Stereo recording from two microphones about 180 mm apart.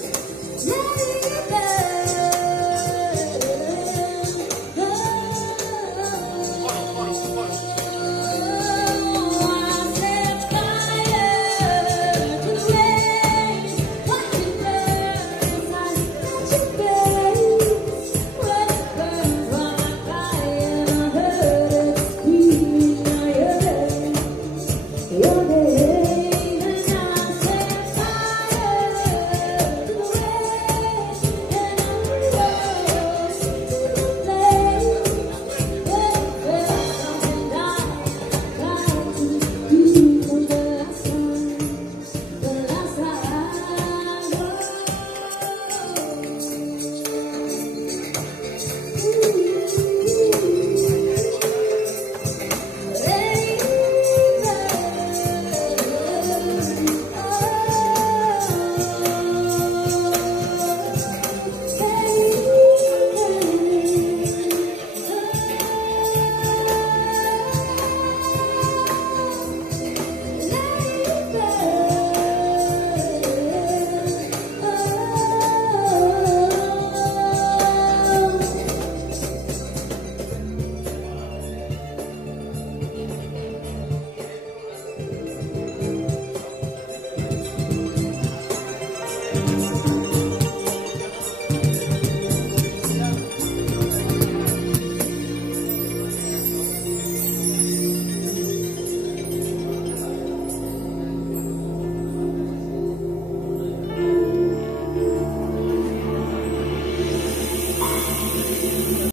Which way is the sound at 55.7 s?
30° left (ahead or behind).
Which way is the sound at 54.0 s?
35° left (ahead or behind).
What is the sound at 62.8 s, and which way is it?
Music, 35° right (ahead or behind).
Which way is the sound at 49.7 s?
55° left (ahead or behind).